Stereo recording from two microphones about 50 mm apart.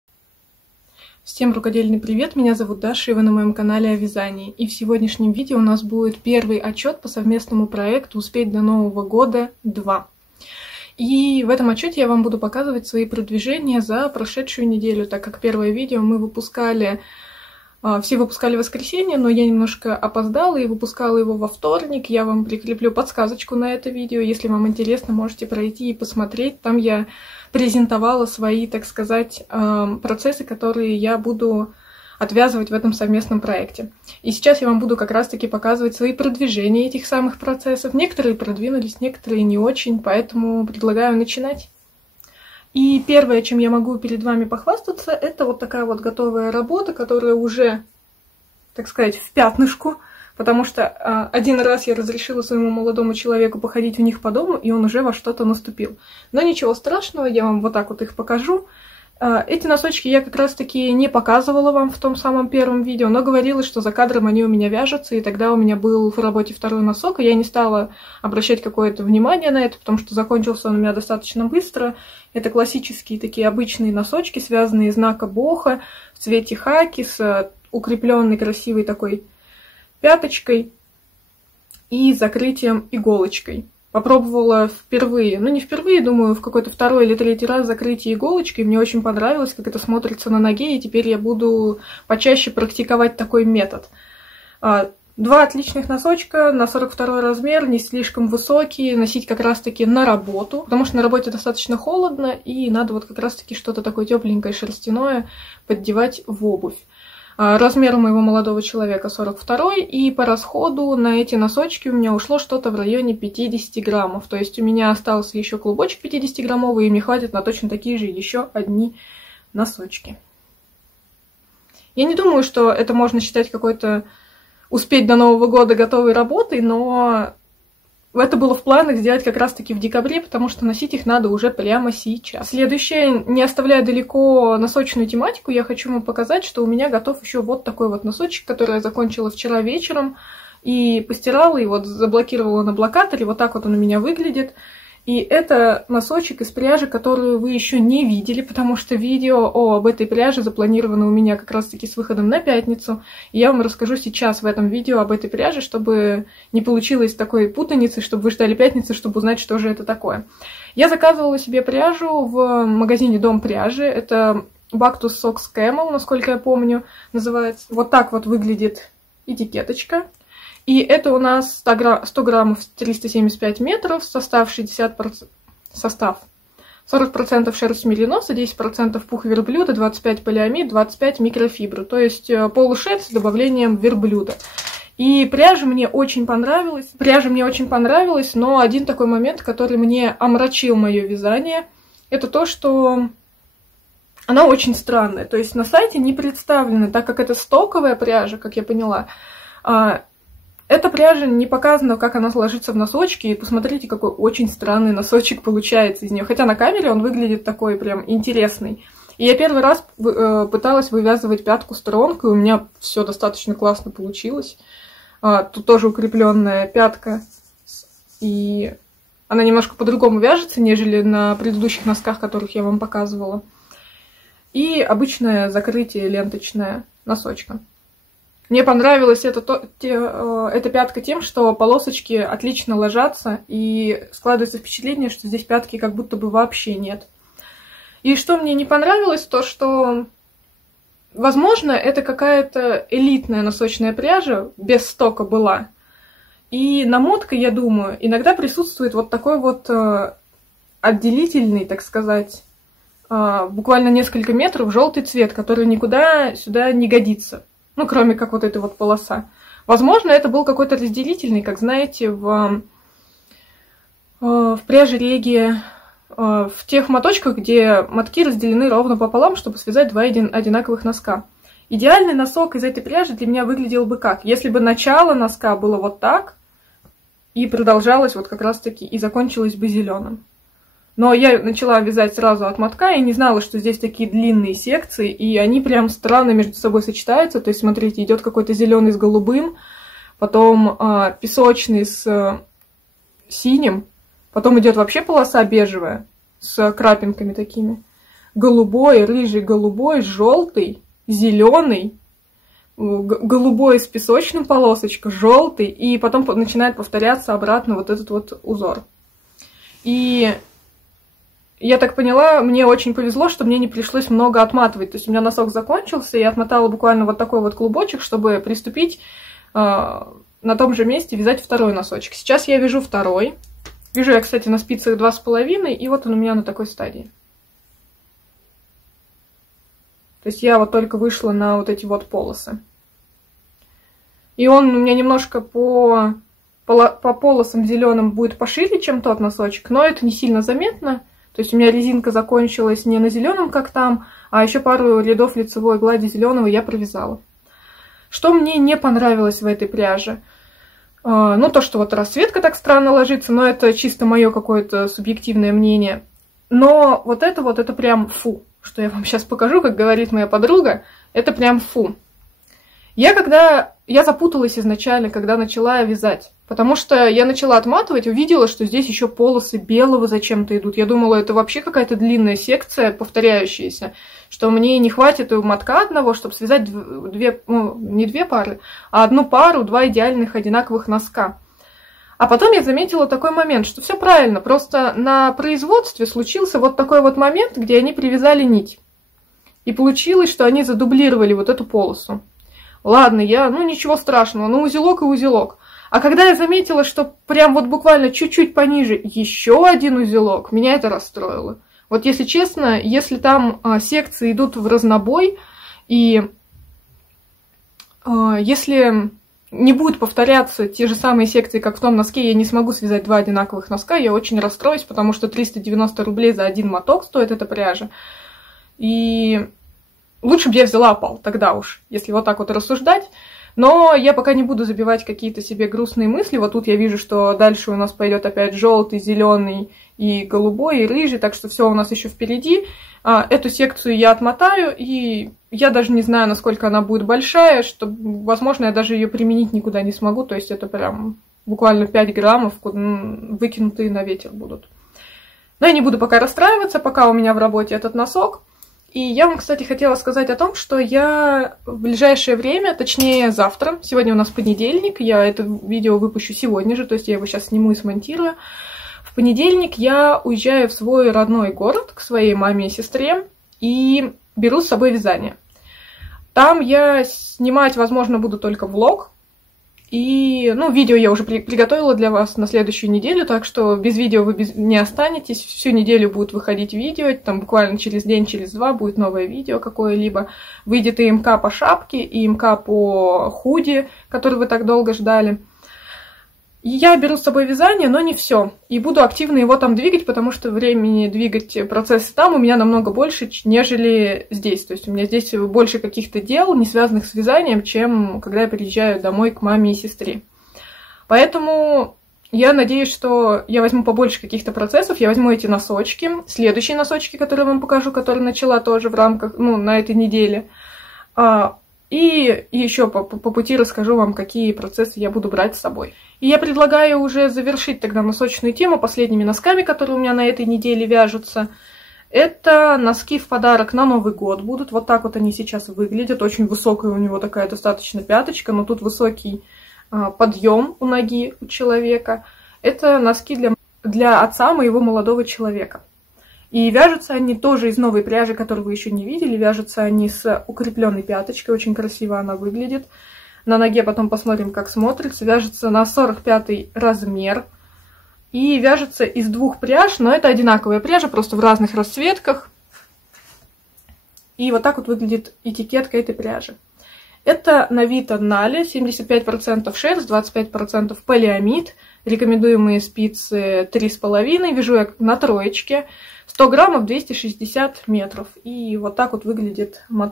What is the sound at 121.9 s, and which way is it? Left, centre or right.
Speech, right.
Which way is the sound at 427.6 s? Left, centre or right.
Right.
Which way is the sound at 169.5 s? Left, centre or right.
Right.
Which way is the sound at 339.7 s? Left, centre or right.
Right.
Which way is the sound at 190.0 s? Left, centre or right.
Centre.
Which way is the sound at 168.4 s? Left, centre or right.
Right.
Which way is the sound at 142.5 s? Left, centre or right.
Right.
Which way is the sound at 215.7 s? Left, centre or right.
Right.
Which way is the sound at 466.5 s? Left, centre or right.
Right.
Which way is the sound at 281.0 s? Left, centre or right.
Right.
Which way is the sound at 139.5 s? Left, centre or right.
Right.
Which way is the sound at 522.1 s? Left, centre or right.
Right.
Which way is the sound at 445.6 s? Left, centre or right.
Right.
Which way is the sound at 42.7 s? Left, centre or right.
Right.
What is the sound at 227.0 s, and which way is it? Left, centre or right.
Speech, right.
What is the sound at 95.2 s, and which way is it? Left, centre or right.
Speech, right.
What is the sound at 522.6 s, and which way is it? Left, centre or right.
A woman's voice, right.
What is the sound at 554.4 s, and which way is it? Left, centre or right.
Speech, right.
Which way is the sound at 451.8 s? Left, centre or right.
Centre.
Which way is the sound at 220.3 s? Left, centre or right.
Right.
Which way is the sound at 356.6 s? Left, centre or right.
Right.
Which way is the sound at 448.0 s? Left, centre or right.
Right.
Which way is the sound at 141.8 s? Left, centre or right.
Centre.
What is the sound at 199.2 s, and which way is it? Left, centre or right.
Speech, right.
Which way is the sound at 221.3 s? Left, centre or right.
Centre.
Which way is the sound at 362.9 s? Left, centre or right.
Right.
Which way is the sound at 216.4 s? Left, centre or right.
Right.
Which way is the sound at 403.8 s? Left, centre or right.
Right.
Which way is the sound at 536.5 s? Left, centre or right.
Right.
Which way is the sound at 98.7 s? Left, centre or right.
Right.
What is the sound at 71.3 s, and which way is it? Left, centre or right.
Speech, right.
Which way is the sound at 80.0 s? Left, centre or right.
Right.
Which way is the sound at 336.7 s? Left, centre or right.
Right.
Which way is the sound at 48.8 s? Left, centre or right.
Right.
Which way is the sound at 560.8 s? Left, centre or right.
Right.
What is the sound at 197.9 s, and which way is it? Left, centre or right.
Speech, right.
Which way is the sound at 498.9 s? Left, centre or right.
Right.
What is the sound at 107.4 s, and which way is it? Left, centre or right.
Speech, right.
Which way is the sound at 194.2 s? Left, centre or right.
Centre.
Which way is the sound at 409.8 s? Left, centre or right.
Right.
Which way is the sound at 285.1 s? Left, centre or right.
Right.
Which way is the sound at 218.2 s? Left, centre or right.
Right.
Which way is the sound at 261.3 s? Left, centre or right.
Right.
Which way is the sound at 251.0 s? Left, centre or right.
Right.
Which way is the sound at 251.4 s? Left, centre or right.
Right.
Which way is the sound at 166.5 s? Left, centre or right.
Right.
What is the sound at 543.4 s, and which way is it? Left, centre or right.
A woman's voice, right.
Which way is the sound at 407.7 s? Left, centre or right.
Right.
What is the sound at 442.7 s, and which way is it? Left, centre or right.
Speech, centre.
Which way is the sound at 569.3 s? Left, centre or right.
Right.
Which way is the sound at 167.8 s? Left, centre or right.
Right.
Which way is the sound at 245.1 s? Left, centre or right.
Right.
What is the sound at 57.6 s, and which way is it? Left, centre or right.
Speech, right.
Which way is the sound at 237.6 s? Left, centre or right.
Right.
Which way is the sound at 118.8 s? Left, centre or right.
Right.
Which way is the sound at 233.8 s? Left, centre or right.
Right.